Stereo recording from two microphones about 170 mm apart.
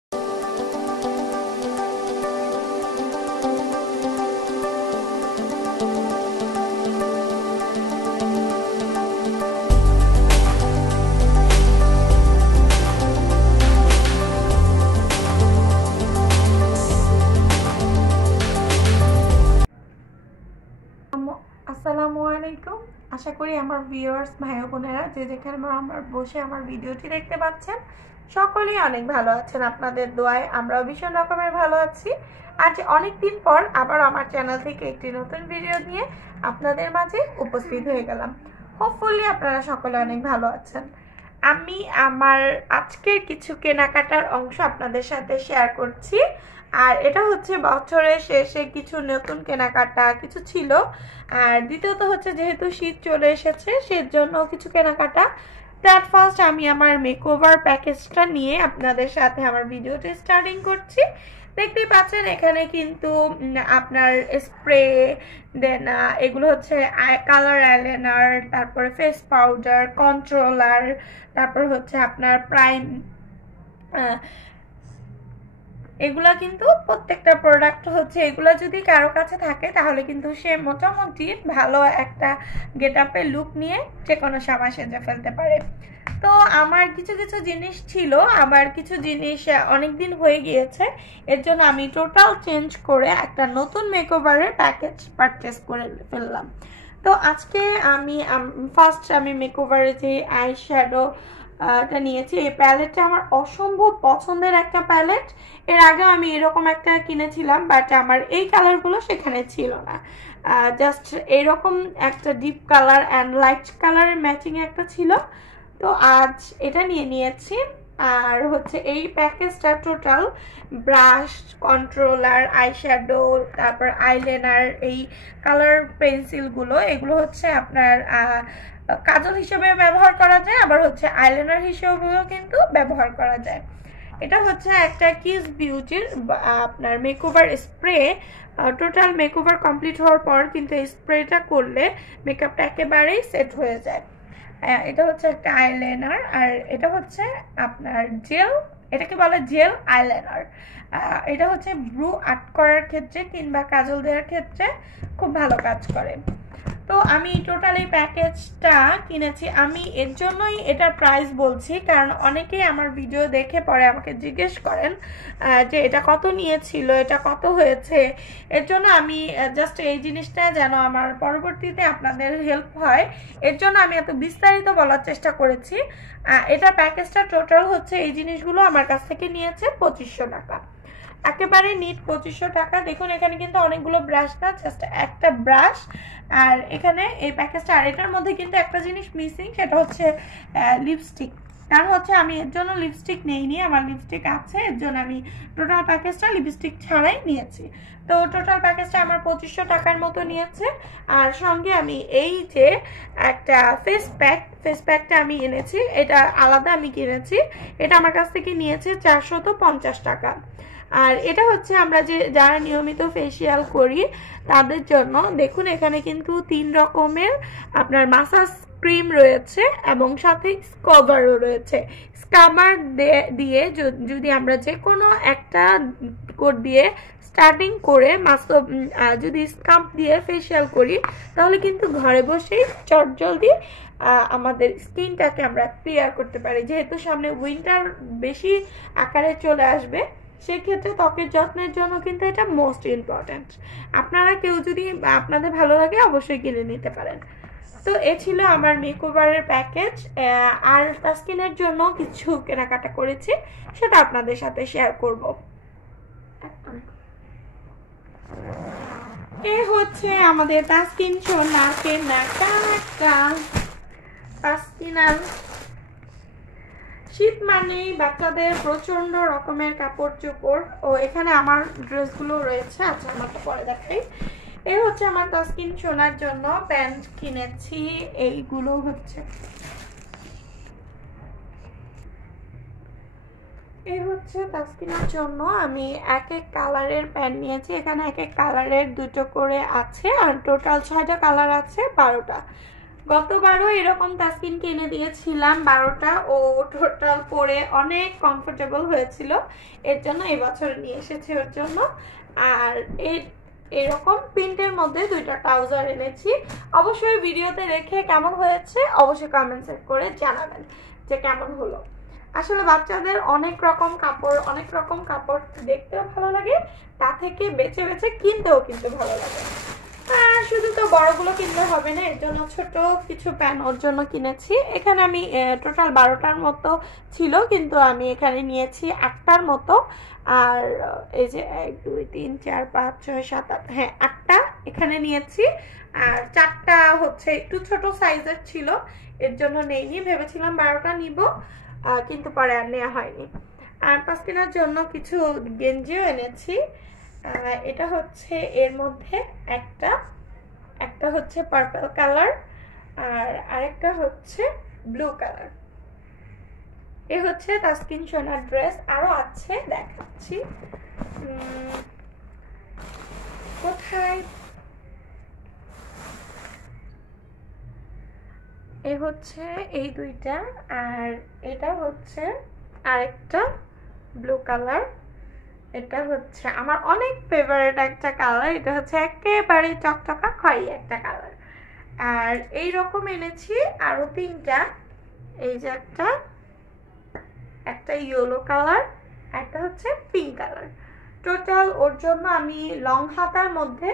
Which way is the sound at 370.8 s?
Centre (ahead or behind).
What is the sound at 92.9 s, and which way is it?
A woman's voice, 30° left (ahead or behind).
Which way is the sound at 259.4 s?
35° left (ahead or behind).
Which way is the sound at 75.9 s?
45° left (ahead or behind).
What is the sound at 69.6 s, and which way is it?
A woman's voice, 60° left (ahead or behind).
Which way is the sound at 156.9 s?
50° left (ahead or behind).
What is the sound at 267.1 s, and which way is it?
A woman's voice, 25° left (ahead or behind).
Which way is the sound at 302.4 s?
35° left (ahead or behind).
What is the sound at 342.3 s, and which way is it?
A woman's voice, centre (ahead or behind).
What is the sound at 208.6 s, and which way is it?
A woman's voice, 50° left (ahead or behind).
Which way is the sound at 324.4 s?
30° left (ahead or behind).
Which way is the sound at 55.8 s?
45° left (ahead or behind).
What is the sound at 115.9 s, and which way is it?
A woman's voice, 35° left (ahead or behind).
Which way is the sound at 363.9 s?
50° left (ahead or behind).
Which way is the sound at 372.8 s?
Centre (ahead or behind).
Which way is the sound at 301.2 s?
50° left (ahead or behind).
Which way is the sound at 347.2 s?
45° left (ahead or behind).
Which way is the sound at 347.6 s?
40° left (ahead or behind).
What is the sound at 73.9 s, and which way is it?
A woman's voice, 45° left (ahead or behind).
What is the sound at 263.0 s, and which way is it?
A woman's voice, 30° left (ahead or behind).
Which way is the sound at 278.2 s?
40° left (ahead or behind).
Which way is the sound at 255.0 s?
45° left (ahead or behind).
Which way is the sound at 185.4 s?
45° left (ahead or behind).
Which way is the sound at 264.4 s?
15° left (ahead or behind).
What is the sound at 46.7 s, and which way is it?
A woman's voice, 15° right (ahead or behind).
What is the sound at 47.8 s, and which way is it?
A woman's voice, centre (ahead or behind).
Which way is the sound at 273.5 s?
40° left (ahead or behind).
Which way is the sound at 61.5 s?
55° left (ahead or behind).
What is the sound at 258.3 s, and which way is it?
Vehicle, 10° right (ahead or behind).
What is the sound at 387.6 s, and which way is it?
A woman's voice, centre (ahead or behind).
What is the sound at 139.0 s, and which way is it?
A woman's voice, 50° left (ahead or behind).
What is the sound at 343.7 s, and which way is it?
A woman's voice, 50° left (ahead or behind).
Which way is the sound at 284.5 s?
25° left (ahead or behind).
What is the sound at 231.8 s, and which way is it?
A woman's voice, 55° left (ahead or behind).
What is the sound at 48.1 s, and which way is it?
A woman's voice, 15° left (ahead or behind).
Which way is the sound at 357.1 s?
50° left (ahead or behind).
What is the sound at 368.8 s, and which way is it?
A woman's voice, centre (ahead or behind).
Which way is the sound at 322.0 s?
40° left (ahead or behind).